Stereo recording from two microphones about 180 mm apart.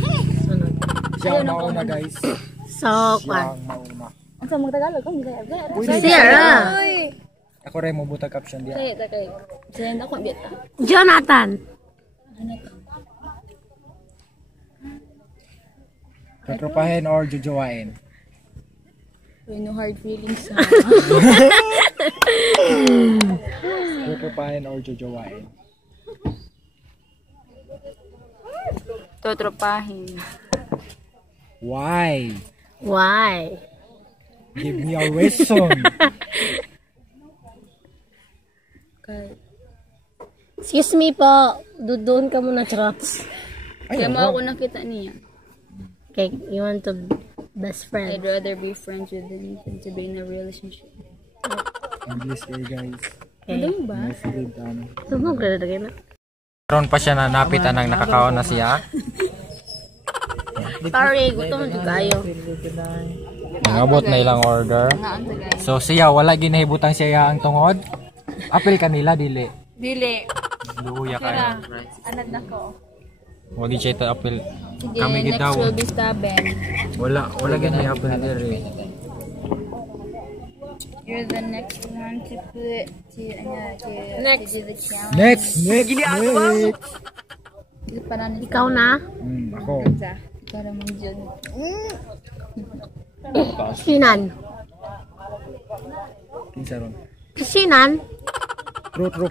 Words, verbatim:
Sunod. Siyang mauna guys. So, Siyang mauna. Ang sa mga Tagalog, kung gaya gaya. Sierra. Ako rin mo buta caption dia. Saya tak kay. Saya nak kuat biata. Jonathan. Katropahin or jojowain? No hard feelings. Katropahin or jojowain? Totropahin. Why? Why? Give me a reason. Okay. Excuse me po. Doon ka muna, trots. Kaya mo ako nakita niya. Okay, you want to best friend? I'd rather be friends with him than to be in a relationship. English here, guys. Okay. Ano ba? Tumog na na na. Karoon pa siya na napitan ng nakakaon na siya. Sorry, gutom na tayo. Nangabot na ilang order. So siya, wala ginahibutang siya ang tungod. Apil kanila, dili. Dili. Luya ka. Anad na ko. Wagi siya ito apil. Kami gitaw. Next will be stabbing. Wala, wala ganyan may apil diri. You're the next one to put to, uh, to, next. To do the challenge. Next, next, next. Ikaw na? Hmm, ako. Ikaw na mong dyan. Sinan. Kinsa ron? Sinan? True, true.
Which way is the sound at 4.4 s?
25° left (ahead or behind).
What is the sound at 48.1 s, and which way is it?
Speech, 20° left (ahead or behind).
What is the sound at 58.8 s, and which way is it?
Speech, 45° left (ahead or behind).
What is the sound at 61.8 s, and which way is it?
Speech, 5° right (ahead or behind).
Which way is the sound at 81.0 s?
10° right (ahead or behind).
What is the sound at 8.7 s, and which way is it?
Speech, 25° left (ahead or behind).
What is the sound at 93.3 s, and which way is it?
Speech, 20° left (ahead or behind).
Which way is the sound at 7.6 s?
5° left (ahead or behind).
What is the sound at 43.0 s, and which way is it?
Speech, 15° right (ahead or behind).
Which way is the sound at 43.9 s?
20° left (ahead or behind).